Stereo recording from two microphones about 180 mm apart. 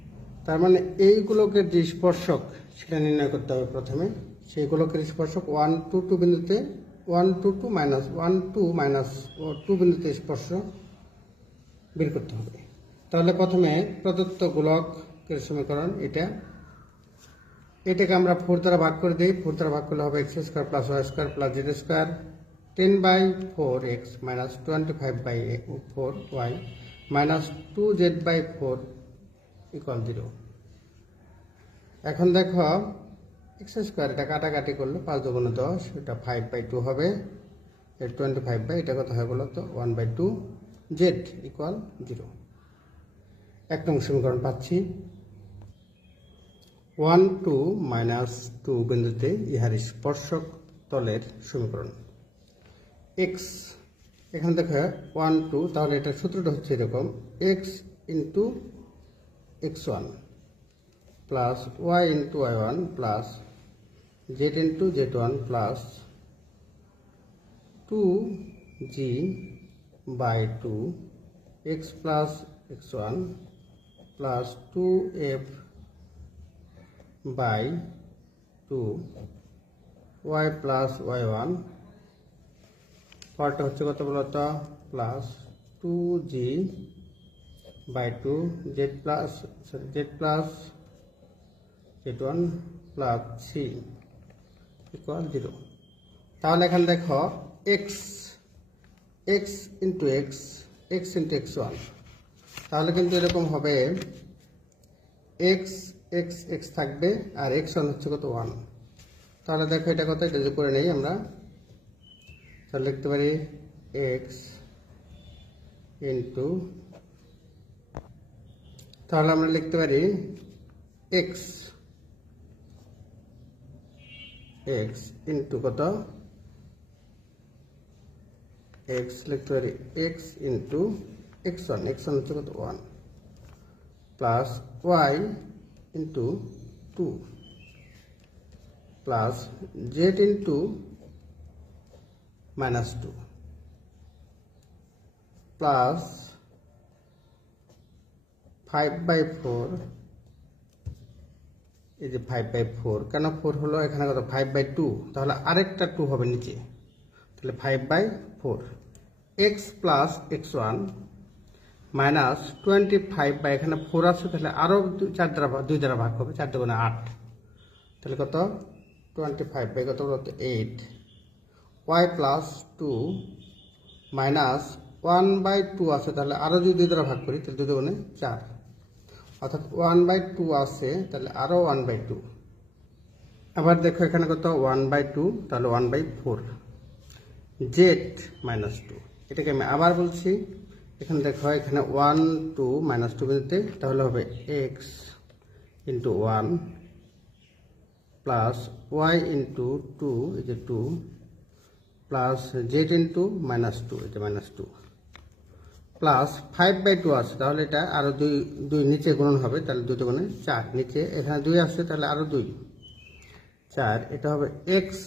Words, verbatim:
তার মানে এই গোলকের যে স্পর্শক সেটা নির্ণয় করতে হবে প্রথমে। সেই গোলকের স্পর্শক ওয়ান টু টু বিন্দুতে one two two minus one two minus two বিন্দুতে স্পর্শ বের করতে হবে। তাহলে প্রথমে প্রদত্ত গোলকের সমীকরণ এটা এটাকে আমরা ফোর দ্বারা ভাগ করে দিই। ফোর দ্বারা ভাগ করলে হবে x square plus Y square plus Z square ten by four x minus twenty five by four Y minus to Z by four equal zero. এখন দেখো এক্স স্কোয়ার এটা কাটাকাটি করলে পাঁচ দুগুণ দশ, এটা ফাইভ বাই টু হবে, এর টোয়েন্টি ফাইভ বাই এটা কত হয় বলো তো one by two, Z equal zero. এক নং সমীকরণ পাচ্ছি ওয়ান টু মাইনাস টু বিন্দুতে ইহার স্পর্শক তলের সমীকরণ এক্স। এখানে দেখো ওয়ান টু, তাহলে এটা সূত্রটা হচ্ছে এরকম x into x one plus Y into Y one plus Z into Z one plus two G by two x plus x one plus two F by two Y plus Y one, পরটা হচ্ছে কত বলতো plus two G by to Z plus Z plus Z one plus C equal zero. তাহলে এখানে দেখো x x into x x into x one, তাহলে কিন্তু এরকম হবে এক্স এক্স এক্স থাকবে আর এক্স ওয়ান হচ্ছে কত ওয়ান। তাহলে দেখো এটা কত, এটা যে করে নেই আমরা, তাহলে লিখতে পারি এক্স ইন্টু, তাহলে আমরা লিখতে পারি এক্স এক্স ইন্টু কত এক্স লিখতে পারি x into x one, x one হচ্ছে কত one plus Y into two plus Z into minus two plus five by four, এই যে ফাইভ বাই ফোর কেন ফোর হলো এখানে কত ফাইভ বাই টু, তাহলে আরেকটা টু হবে নিচে, তাহলে five by four x plus x one minus twenty five by এখানে ফোর আছে, তাহলে আরও চার দ্বারা দুই দ্বারা ভাগ হবে, চার দুগুণে আট, তাহলে কত টোয়েন্টি ফাইভ বাই কত বলতো eight Y plus two minus one by two আছে, তাহলে আরও যদি দুই দ্বারা ভাগ করি তাহলে দুই দুগুণে চার, অর্থাৎ ওয়ান বাই টু আছে, তাহলে আরও ওয়ান বাই টু। আবার দেখো এখানে কত ওয়ান বাই টু, তাহলে one by four Z minus two. এটাকে আমি আবার বলছি, এখানে দেখো এখানে ওয়ান টু মাইনাস টু বিন্দুতে, তাহলে হবে x into one plus Y into two, এই যে two plus Z into minus two, এটা minus two plus five by two আছে, তাহলে এটা আরও দুই দুই নিচে গুণন হবে, তাহলে দুই দুগুণে চার, নিচে এখানে দুই আসছে তাহলে আরও দুই চার, এটা হবে এক্স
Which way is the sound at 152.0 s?
20° right (ahead or behind).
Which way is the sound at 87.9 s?
20° right (ahead or behind).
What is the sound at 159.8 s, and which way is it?
Speech, 15° right (ahead or behind).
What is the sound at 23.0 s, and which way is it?
Speech, 25° right (ahead or behind).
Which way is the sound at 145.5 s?
20° right (ahead or behind).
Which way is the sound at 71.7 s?
25° right (ahead or behind).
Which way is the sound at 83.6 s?
15° right (ahead or behind).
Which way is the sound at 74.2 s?
25° right (ahead or behind).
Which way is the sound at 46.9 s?
25° right (ahead or behind).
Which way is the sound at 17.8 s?
25° right (ahead or behind).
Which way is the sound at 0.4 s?
20° right (ahead or behind).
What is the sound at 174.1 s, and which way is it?
A man's voice, 20° right (ahead or behind).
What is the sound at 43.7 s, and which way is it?
A man's voice, 25° right (ahead or behind).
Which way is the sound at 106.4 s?
20° right (ahead or behind).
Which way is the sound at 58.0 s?
25° right (ahead or behind).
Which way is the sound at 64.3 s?
20° right (ahead or behind).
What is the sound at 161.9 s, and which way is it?
Speech, 10° right (ahead or behind).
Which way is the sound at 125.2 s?
20° right (ahead or behind).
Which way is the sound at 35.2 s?
25° right (ahead or behind).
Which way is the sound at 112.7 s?
20° right (ahead or behind).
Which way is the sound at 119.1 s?
25° right (ahead or behind).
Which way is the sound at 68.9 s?
25° right (ahead or behind).